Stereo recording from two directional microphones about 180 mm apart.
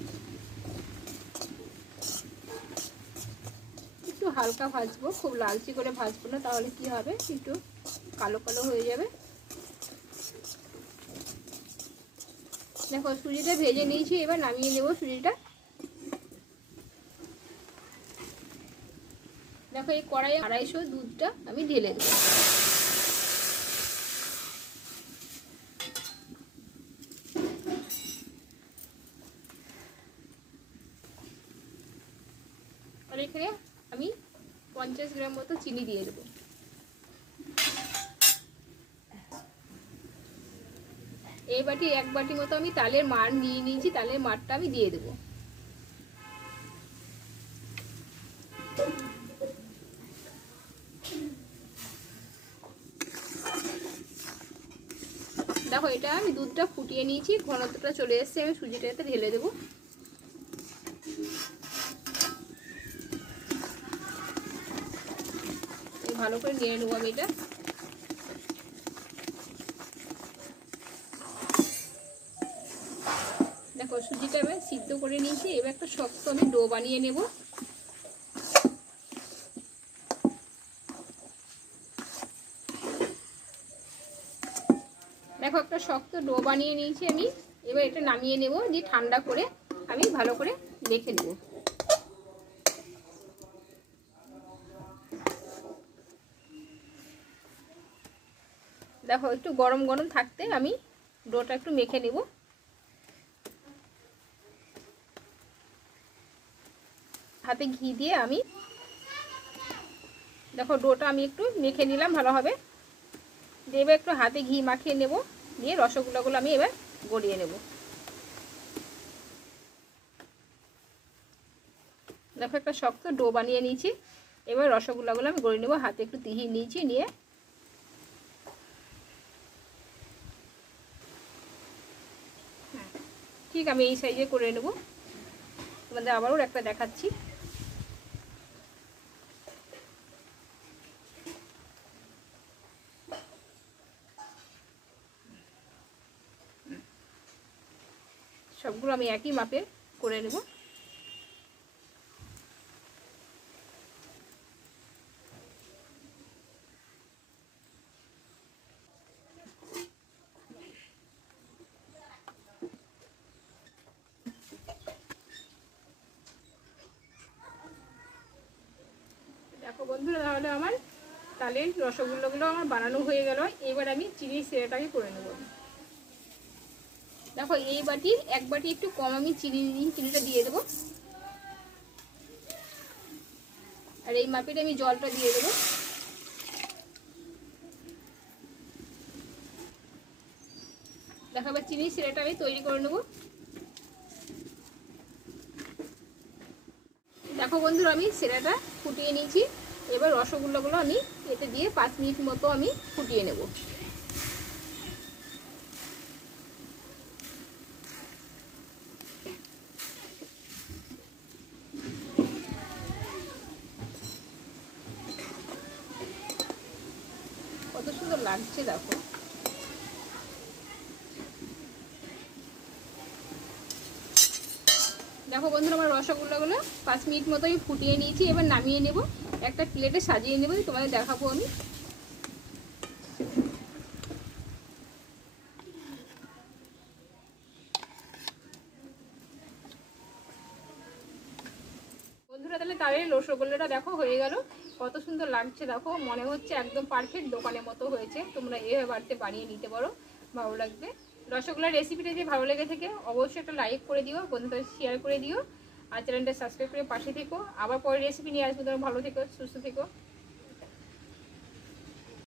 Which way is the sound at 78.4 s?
15° left (ahead or behind).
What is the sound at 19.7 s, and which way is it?
A woman's voice, 25° right (ahead or behind).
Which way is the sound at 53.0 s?
15° left (ahead or behind).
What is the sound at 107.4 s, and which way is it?
Speech, 5° right (ahead or behind).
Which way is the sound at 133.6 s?
5° right (ahead or behind).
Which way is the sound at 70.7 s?
15° left (ahead or behind).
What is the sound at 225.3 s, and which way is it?
A woman's voice, 25° right (ahead or behind).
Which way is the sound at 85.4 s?
25° right (ahead or behind).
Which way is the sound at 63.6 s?
10° left (ahead or behind).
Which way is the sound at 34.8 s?
25° right (ahead or behind).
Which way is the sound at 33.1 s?
20° right (ahead or behind).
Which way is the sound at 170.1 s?
10° left (ahead or behind).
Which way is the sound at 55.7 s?
20° right (ahead or behind).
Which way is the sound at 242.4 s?
5° left (ahead or behind).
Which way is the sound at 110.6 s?
5° right (ahead or behind).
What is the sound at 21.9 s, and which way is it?
Steam, 5° left (ahead or behind).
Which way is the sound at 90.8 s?
10° left (ahead or behind).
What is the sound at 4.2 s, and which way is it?
A woman's voice, 20° right (ahead or behind).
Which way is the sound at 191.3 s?
25° right (ahead or behind).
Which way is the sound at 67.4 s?
10° left (ahead or behind).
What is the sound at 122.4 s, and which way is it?
A woman's voice, 5° right (ahead or behind).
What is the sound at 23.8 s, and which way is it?
Hiss, 10° left (ahead or behind).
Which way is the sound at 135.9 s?
5° right (ahead or behind).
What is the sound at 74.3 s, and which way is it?
A woman's voice, 25° right (ahead or behind).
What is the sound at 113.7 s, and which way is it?
Speech, 5° right (ahead or behind).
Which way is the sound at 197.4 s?
20° right (ahead or behind).